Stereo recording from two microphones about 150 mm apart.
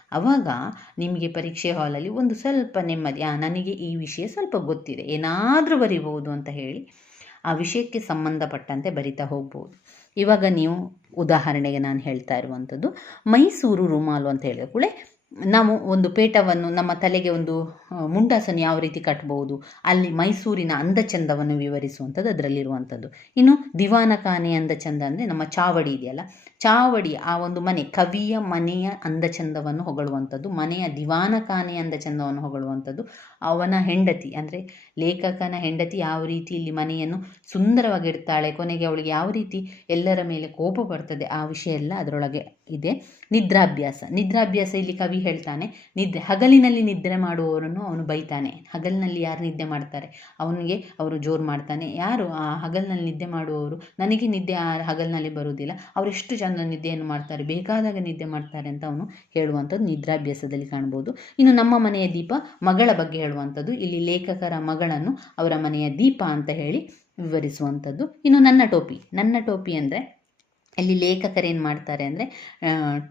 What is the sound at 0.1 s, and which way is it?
A woman's voice, 20° left (ahead or behind).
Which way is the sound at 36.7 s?
20° left (ahead or behind).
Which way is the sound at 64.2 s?
25° left (ahead or behind).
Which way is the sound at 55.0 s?
20° left (ahead or behind).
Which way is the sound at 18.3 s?
25° left (ahead or behind).